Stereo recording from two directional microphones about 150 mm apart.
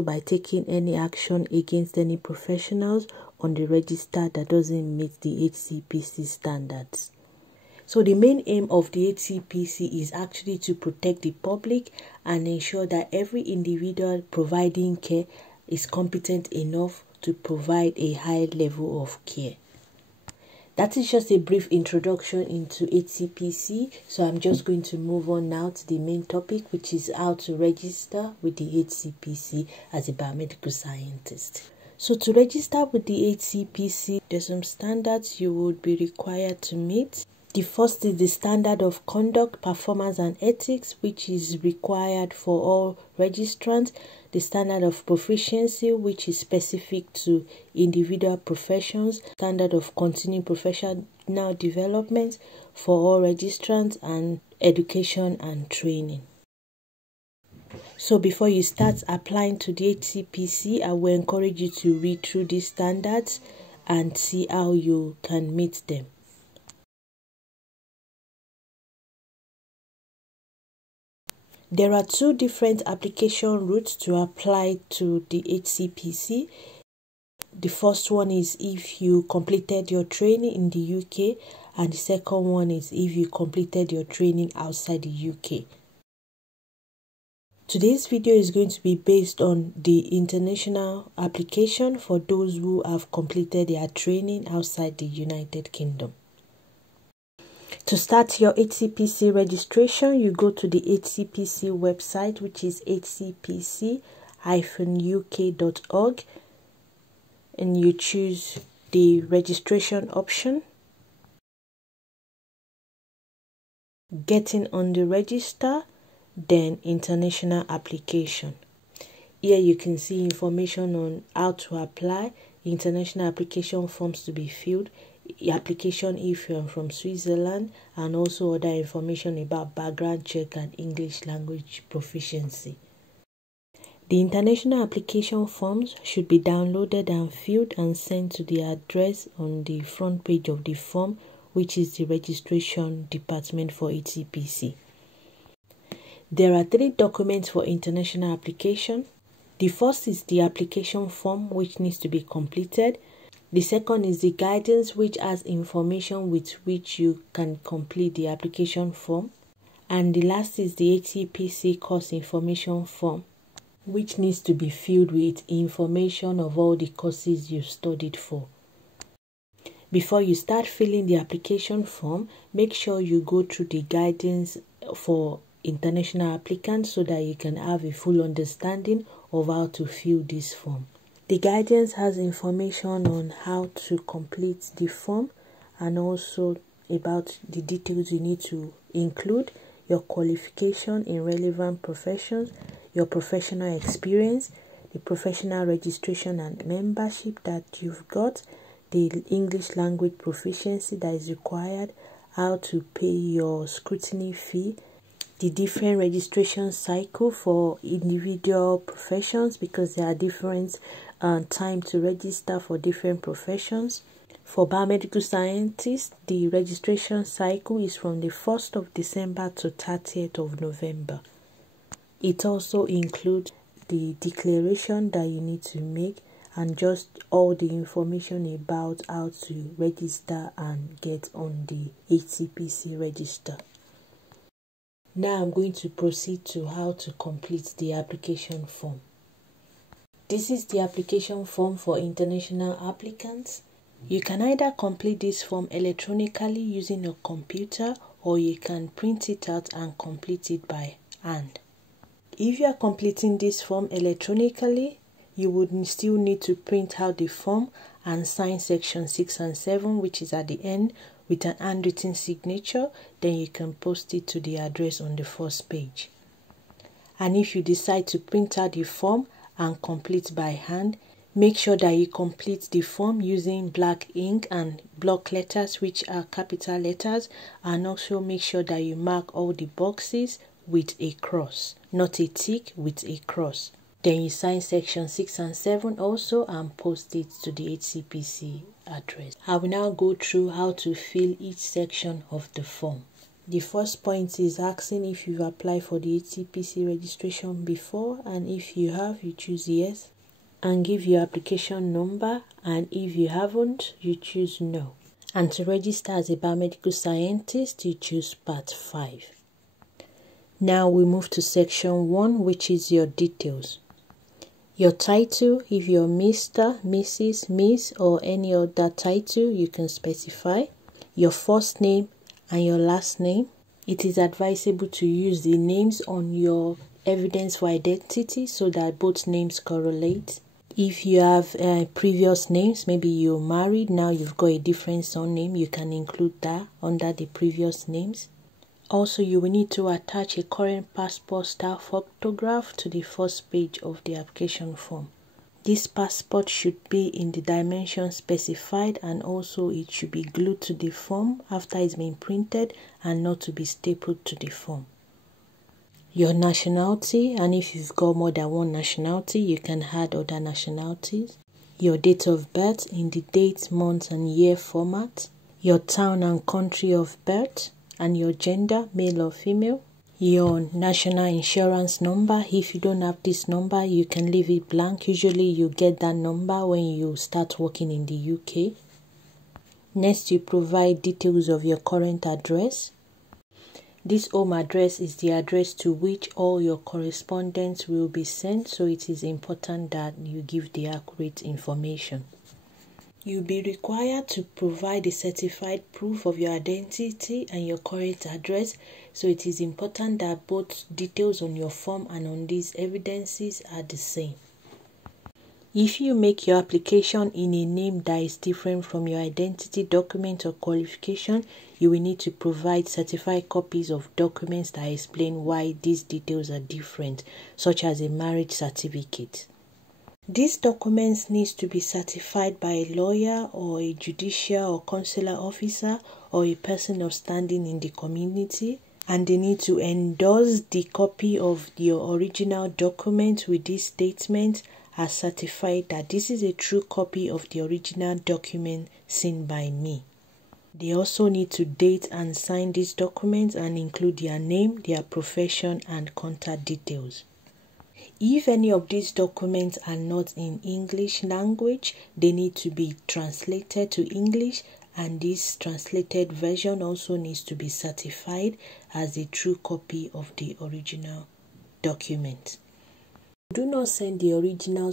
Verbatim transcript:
by taking any action against any professionals on the register that doesn't meet the H C P C standards. So the main aim of the H C P C is actually to protect the public and ensure that every individual providing care is competent enough to provide a high level of care. That is just a brief introduction into H C P C. So I'm just going to move on now to the main topic, which is how to register with the H C P C as a biomedical scientist. So to register with the H C P C, there's some standards you would be required to meet. The first is the standard of conduct, performance and ethics, which is required for all registrants. The standard of proficiency, which is specific to individual professions. Standard of continuing professional development for all registrants, and education and training. So before you start applying to the H C P C, I will encourage you to read through these standards and see how you can meet them. There are two different application routes to apply to the H C P C. The first one is if you completed your training in the U K, and the second one is if you completed your training outside the U K. Today's video is going to be based on the international application for those who have completed their training outside the United Kingdom. To start your H C P C registration, you go to the H C P C website, which is H C P C dash U K dot org, and you choose the registration option. Getting on the register, then international application. Here you can see information on how to apply, international application forms to be filled, application if you're from Switzerland, and also other information about background check and English language proficiency. The international application forms should be downloaded and filled and sent to the address on the front page of the form, which is the registration department for H C P C. There are three documents for international application. The first is the application form, which needs to be completed. The second is the guidance, which has information with which you can complete the application form. And the last is the H C P C course information form, which needs to be filled with information of all the courses you've studied for. Before you start filling the application form, make sure you go through the guidance for international applicants so that you can have a full understanding of how to fill this form. The guidance has information on how to complete the form and also about the details you need to include, your qualification in relevant professions, your professional experience, the professional registration and membership that you've got, the English language proficiency that is required, how to pay your scrutiny fee, the different registration cycle for individual professions, because there are different uh, time to register for different professions. For biomedical scientists, the registration cycle is from the first of December to thirtieth of November. It also includes the declaration that you need to make and just all the information about how to register and get on the H C P C register. Now I'm going to proceed to how to complete the application form. This is the application form for international applicants. You can either complete this form electronically using a computer, or you can print it out and complete it by hand. If you are completing this form electronically, you would still need to print out the form and sign section six and seven, which is at the end, with an handwritten signature. Then you can post it to the address on the first page. And if you decide to print out the form and complete by hand, make sure that you complete the form using black ink and block letters, which are capital letters, and also make sure that you mark all the boxes with a cross, not a tick, with a cross. Then you sign section six and seven also and post it to the H C P C address. I will now go through how to fill each section of the form. The first point is asking if you've applied for the H C P C registration before, and if you have, you choose yes and give your application number, and if you haven't, you choose no. And to register as a biomedical scientist, you choose part five. Now we move to section one, which is your details. Your title, if you're Mister, Missus, Miss, or any other title, you can specify. Your first name and your last name. It is advisable to use the names on your evidence for identity so that both names correlate. If you have uh, previous names, maybe you're married, now you've got a different surname, you can include that under the previous names. Also, you will need to attach a current passport style photograph to the first page of the application form. This passport should be in the dimension specified, and also it should be glued to the form after it's been printed and not to be stapled to the form. Your nationality, and if you've got more than one nationality, you can add other nationalities. Your date of birth in the date, month and year format. Your town and country of birth, and your gender, male or female. Your national insurance number. If you don't have this number, you can leave it blank. Usually you get that number when you start working in the U K. Next, you provide details of your current address. This home address is the address to which all your correspondence will be sent, so it is important that you give the accurate information. You'll be required to provide a certified proof of your identity and your current address, so it is important that both details on your form and on these evidences are the same. If you make your application in a name that is different from your identity document or qualification, you will need to provide certified copies of documents that explain why these details are different, such as a marriage certificate. These documents need to be certified by a lawyer or a judicial or consular officer or a person of standing in the community, and they need to endorse the copy of your original document with this statement as certified that this is a true copy of the original document seen by me. They also need to date and sign these documents and include their name, their profession, and contact details. If any of these documents are not in English language, they need to be translated to English, and this translated version also needs to be certified as a true copy of the original document. Do not send the originals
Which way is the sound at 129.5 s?
25° left (ahead or behind).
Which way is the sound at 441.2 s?
45° left (ahead or behind).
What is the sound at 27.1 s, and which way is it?
Speech, 40° left (ahead or behind).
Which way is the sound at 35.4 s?
55° left (ahead or behind).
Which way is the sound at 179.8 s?
45° left (ahead or behind).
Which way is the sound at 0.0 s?
25° left (ahead or behind).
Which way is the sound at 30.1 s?
45° left (ahead or behind).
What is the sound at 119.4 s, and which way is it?
Speech, 55° left (ahead or behind).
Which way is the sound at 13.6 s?
70° left (ahead or behind).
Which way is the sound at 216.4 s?
25° left (ahead or behind).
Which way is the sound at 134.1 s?
45° left (ahead or behind).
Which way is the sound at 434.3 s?
65° left (ahead or behind).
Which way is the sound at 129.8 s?
50° left (ahead or behind).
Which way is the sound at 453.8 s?
55° left (ahead or behind).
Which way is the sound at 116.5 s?
50° left (ahead or behind).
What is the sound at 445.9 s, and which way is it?
Speech, 40° left (ahead or behind).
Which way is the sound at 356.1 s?
30° left (ahead or behind).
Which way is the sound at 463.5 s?
25° left (ahead or behind).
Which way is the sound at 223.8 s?
20° left (ahead or behind).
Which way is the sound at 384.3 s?
30° left (ahead or behind).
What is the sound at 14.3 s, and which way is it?
Speech, 55° left (ahead or behind).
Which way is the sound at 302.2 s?
35° left (ahead or behind).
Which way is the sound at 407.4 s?
40° left (ahead or behind).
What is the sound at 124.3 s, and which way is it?
Speech, 55° left (ahead or behind).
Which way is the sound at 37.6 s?
30° left (ahead or behind).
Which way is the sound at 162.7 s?
45° left (ahead or behind).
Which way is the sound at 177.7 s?
40° left (ahead or behind).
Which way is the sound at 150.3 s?
40° left (ahead or behind).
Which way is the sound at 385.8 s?
25° left (ahead or behind).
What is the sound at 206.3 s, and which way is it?
Speech, 20° left (ahead or behind).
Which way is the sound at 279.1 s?
35° left (ahead or behind).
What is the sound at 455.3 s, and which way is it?
Speech, 40° left (ahead or behind).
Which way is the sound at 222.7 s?
35° left (ahead or behind).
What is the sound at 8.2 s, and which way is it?
Speech, 50° left (ahead or behind).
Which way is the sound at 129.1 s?
45° left (ahead or behind).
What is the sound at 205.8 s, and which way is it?
Speech, 30° left (ahead or behind).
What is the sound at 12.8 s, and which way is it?
Speech, 90° left.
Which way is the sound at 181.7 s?
25° left (ahead or behind).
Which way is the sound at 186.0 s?
15° left (ahead or behind).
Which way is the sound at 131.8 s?
90° left.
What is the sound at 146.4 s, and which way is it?
Speech, 45° left (ahead or behind).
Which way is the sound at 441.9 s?
40° left (ahead or behind).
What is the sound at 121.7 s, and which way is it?
Speech, 55° left (ahead or behind).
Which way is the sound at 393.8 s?
45° left (ahead or behind).